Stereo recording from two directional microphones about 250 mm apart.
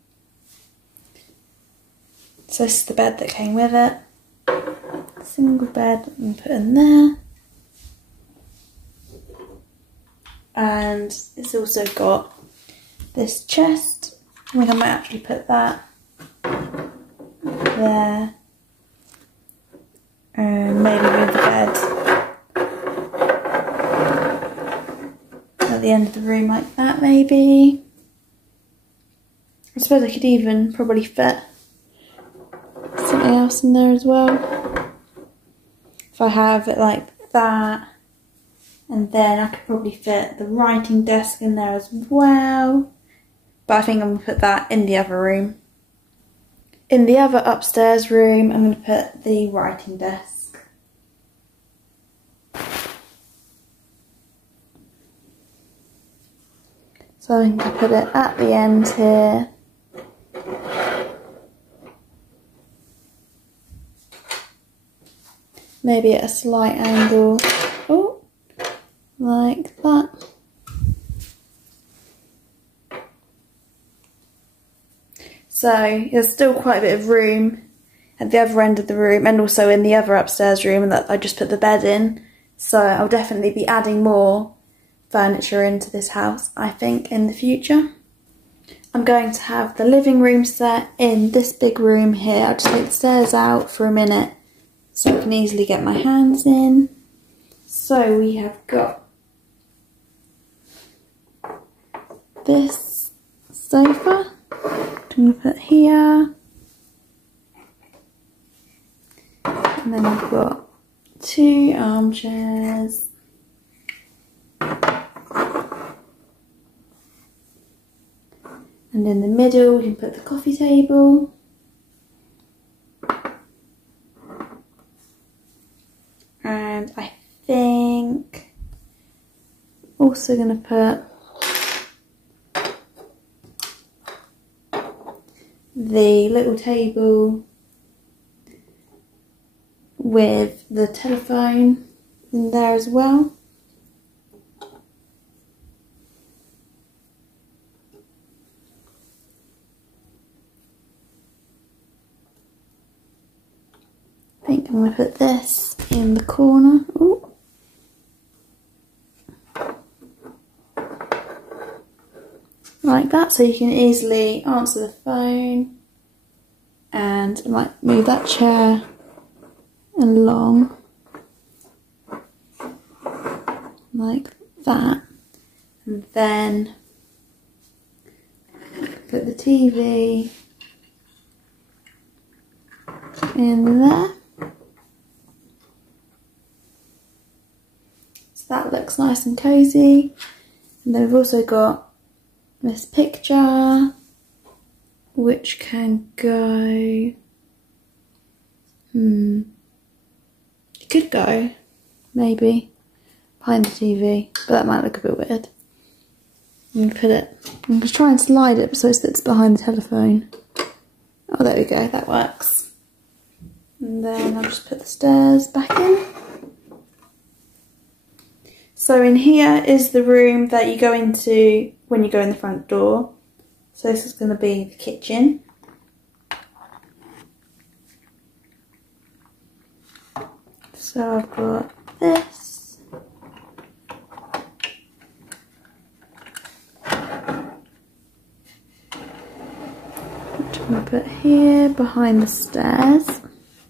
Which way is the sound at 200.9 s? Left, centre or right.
Right.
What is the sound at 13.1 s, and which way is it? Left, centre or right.
Speech, right.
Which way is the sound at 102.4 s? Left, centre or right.
Centre.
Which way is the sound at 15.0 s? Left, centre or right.
Right.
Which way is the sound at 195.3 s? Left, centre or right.
Right.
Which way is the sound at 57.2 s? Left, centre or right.
Centre.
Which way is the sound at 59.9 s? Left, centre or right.
Centre.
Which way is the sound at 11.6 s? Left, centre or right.
Centre.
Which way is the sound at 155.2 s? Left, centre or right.
Centre.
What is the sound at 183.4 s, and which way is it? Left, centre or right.
Speech, centre.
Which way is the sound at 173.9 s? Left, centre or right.
Right.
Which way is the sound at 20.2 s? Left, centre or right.
Right.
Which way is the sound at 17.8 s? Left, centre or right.
Right.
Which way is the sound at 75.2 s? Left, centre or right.
Centre.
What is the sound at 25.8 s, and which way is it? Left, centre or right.
A woman's voice, right.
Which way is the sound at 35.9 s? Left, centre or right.
Centre.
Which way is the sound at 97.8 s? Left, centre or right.
Centre.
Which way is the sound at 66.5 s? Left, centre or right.
Right.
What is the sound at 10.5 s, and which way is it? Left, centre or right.
Speech, centre.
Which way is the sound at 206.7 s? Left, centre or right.
Right.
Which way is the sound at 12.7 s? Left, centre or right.
Right.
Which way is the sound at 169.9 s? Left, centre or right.
Right.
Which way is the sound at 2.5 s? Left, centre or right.
Right.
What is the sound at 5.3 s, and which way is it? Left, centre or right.
Speech, right.